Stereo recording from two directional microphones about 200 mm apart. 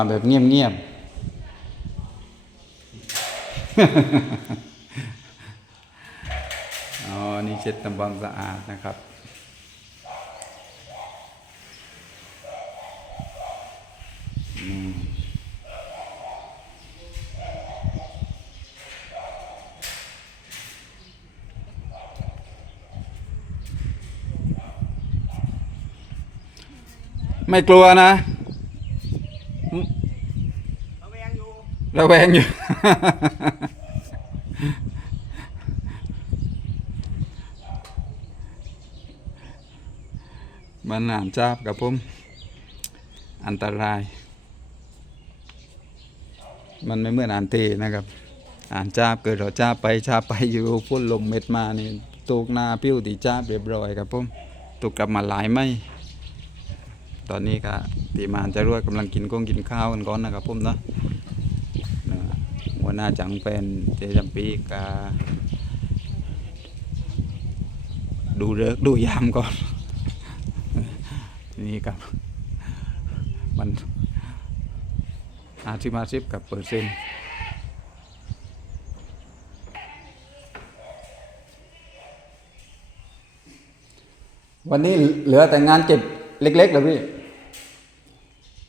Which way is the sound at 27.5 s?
Centre (ahead or behind).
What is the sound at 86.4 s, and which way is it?
Speech, 5° left (ahead or behind).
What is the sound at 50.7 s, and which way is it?
Speech, 25° left (ahead or behind).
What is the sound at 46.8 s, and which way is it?
Speech, 25° left (ahead or behind).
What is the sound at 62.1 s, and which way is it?
Sheep, 15° right (ahead or behind).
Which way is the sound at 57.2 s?
5° right (ahead or behind).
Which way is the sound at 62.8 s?
10° right (ahead or behind).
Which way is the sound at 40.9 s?
Centre (ahead or behind).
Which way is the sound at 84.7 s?
20° right (ahead or behind).